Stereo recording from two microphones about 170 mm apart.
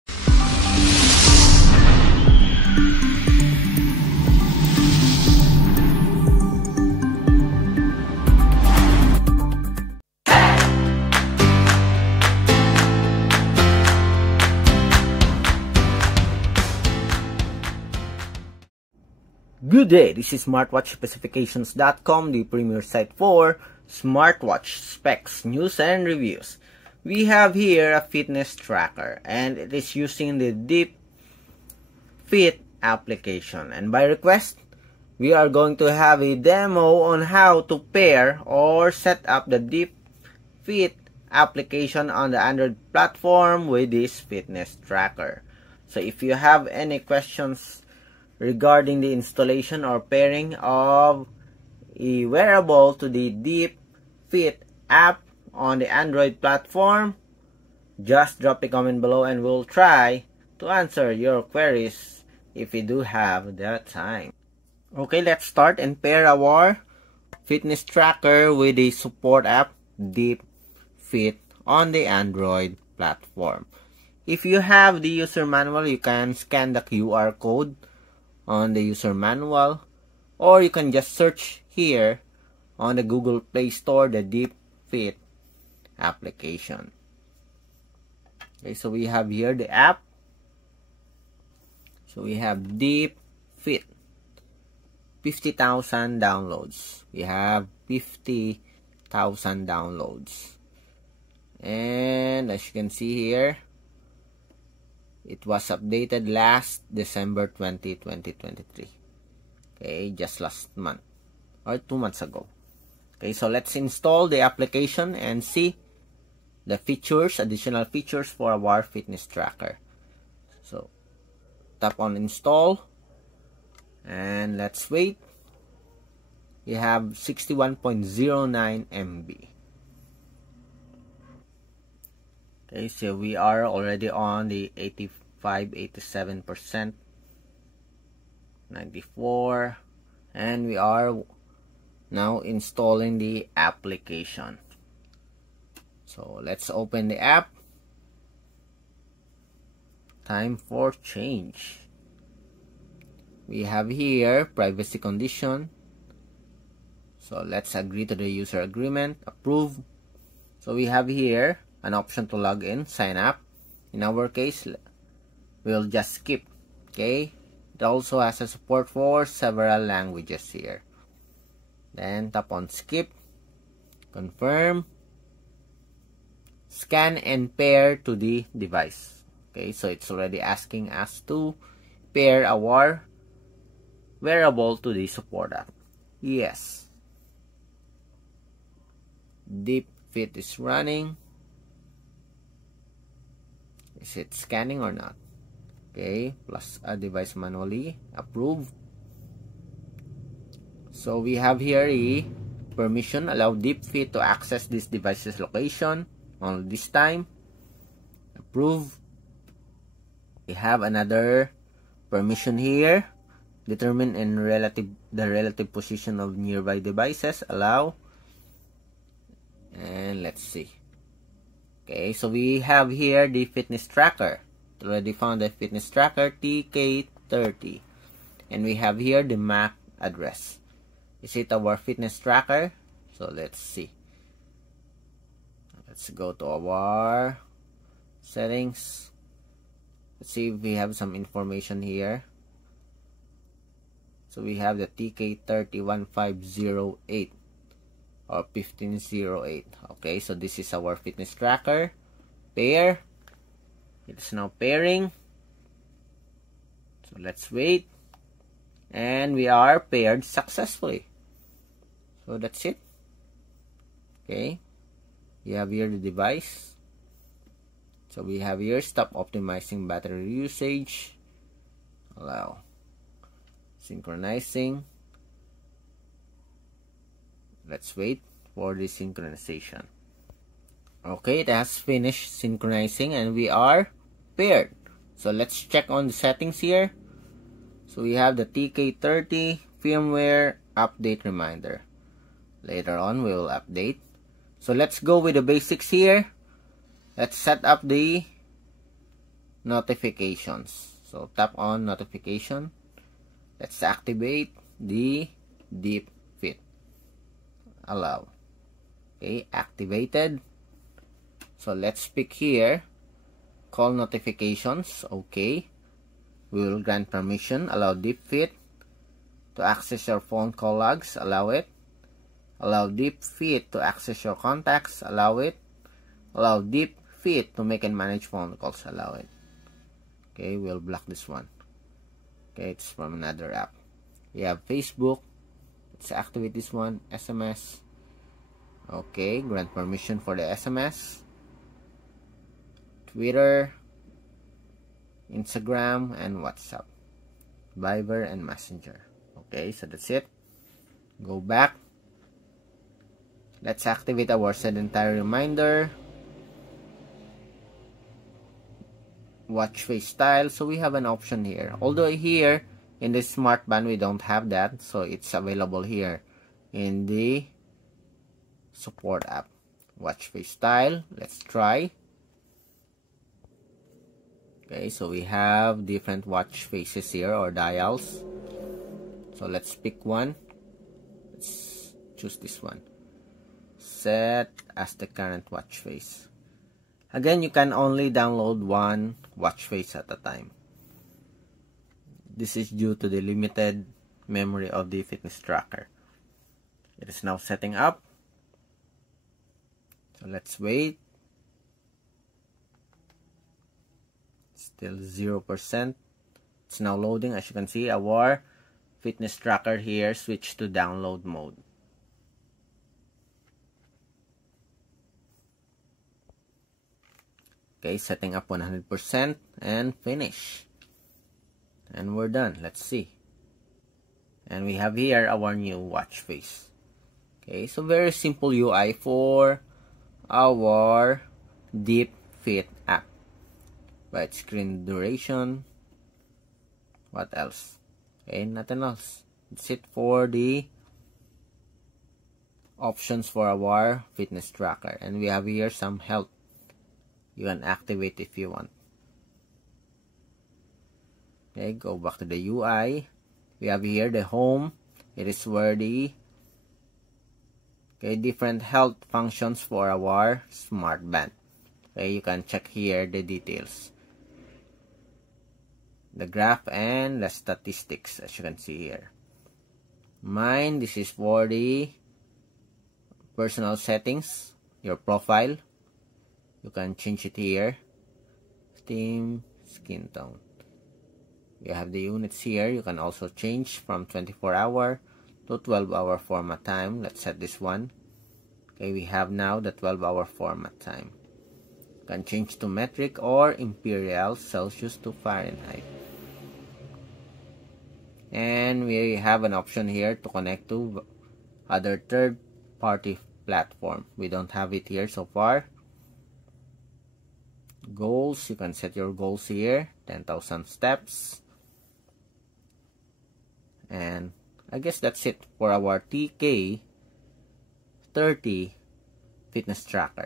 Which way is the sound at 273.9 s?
25° right (ahead or behind).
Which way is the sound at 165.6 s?
20° right (ahead or behind).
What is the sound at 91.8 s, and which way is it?
Speech, 35° right (ahead or behind).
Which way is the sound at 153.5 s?
30° right (ahead or behind).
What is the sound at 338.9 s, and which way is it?
Speech, 30° right (ahead or behind).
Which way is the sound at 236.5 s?
30° right (ahead or behind).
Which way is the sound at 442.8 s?
30° right (ahead or behind).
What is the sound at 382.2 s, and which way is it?
Speech, 30° right (ahead or behind).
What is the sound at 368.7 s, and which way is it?
Speech, 25° right (ahead or behind).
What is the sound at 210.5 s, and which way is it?
Speech, 20° right (ahead or behind).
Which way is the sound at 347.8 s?
20° right (ahead or behind).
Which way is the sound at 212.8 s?
20° right (ahead or behind).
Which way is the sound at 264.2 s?
30° right (ahead or behind).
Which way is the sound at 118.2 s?
15° right (ahead or behind).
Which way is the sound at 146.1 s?
35° right (ahead or behind).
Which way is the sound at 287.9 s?
30° right (ahead or behind).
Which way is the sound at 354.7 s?
20° right (ahead or behind).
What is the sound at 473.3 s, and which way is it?
Speech, 25° right (ahead or behind).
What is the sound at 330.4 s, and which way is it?
Speech, 25° right (ahead or behind).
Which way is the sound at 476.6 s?
25° right (ahead or behind).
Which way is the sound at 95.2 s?
25° right (ahead or behind).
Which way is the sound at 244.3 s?
25° right (ahead or behind).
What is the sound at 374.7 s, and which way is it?
Speech, 30° right (ahead or behind).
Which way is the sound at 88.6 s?
30° right (ahead or behind).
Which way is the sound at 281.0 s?
25° right (ahead or behind).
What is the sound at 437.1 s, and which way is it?
Speech, 25° right (ahead or behind).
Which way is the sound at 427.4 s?
25° right (ahead or behind).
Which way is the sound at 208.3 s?
25° right (ahead or behind).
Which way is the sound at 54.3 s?
20° right (ahead or behind).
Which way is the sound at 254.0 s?
10° right (ahead or behind).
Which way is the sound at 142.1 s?
35° right (ahead or behind).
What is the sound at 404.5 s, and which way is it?
Speech, 20° right (ahead or behind).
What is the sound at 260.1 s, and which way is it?
Speech, 20° right (ahead or behind).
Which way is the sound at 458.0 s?
20° right (ahead or behind).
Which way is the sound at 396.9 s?
10° right (ahead or behind).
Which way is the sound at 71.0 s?
35° right (ahead or behind).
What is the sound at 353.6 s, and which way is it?
Speech, 20° right (ahead or behind).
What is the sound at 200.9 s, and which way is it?
Speech, 30° right (ahead or behind).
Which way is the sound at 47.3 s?
10° right (ahead or behind).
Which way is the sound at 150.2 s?
20° right (ahead or behind).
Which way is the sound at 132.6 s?
10° right (ahead or behind).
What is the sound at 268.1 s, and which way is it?
Speech, 30° right (ahead or behind).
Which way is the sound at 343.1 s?
30° right (ahead or behind).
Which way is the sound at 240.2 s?
25° right (ahead or behind).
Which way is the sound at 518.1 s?
25° right (ahead or behind).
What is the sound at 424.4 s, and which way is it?
Speech, 20° right (ahead or behind).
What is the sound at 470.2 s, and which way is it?
Speech, 25° right (ahead or behind).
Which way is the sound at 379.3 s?
30° right (ahead or behind).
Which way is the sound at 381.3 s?
30° right (ahead or behind).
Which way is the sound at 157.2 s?
25° right (ahead or behind).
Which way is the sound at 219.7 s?
35° right (ahead or behind).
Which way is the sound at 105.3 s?
35° right (ahead or behind).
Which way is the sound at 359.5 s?
25° right (ahead or behind).